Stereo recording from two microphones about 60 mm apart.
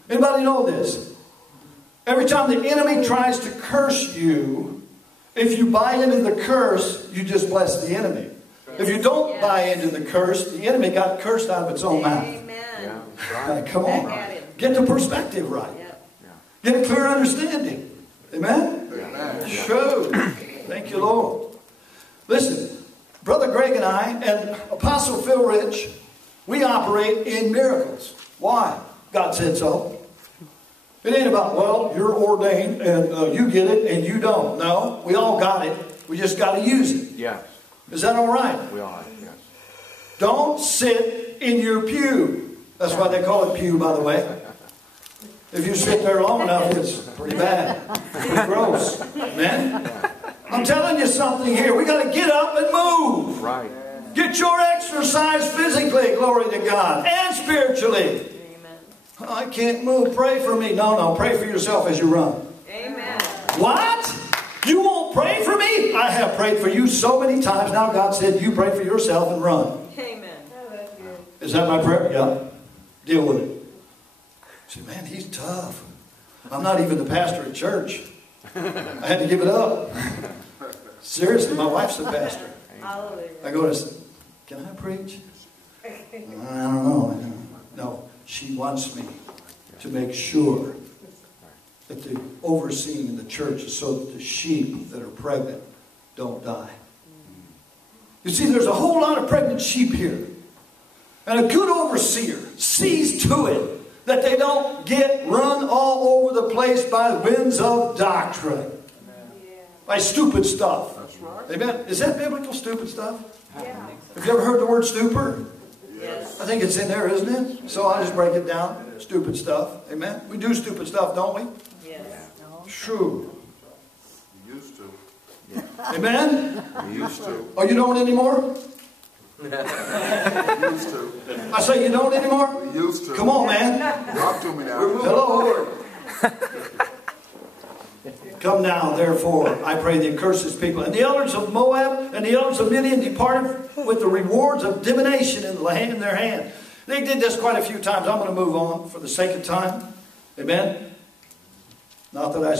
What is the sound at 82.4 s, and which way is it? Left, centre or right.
Speech, centre.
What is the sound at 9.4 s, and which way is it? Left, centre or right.
Speech, centre.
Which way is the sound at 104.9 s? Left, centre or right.
Right.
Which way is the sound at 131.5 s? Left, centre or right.
Right.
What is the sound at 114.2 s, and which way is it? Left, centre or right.
A man's voice, centre.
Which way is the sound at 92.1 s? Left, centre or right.
Right.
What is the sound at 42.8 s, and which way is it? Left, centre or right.
A man's voice, centre.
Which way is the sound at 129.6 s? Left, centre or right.
Centre.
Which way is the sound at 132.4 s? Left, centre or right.
Right.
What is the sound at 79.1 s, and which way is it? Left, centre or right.
A man's voice, right.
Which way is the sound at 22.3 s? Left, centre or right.
Centre.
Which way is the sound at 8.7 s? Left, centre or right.
Left.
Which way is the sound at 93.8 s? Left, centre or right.
Right.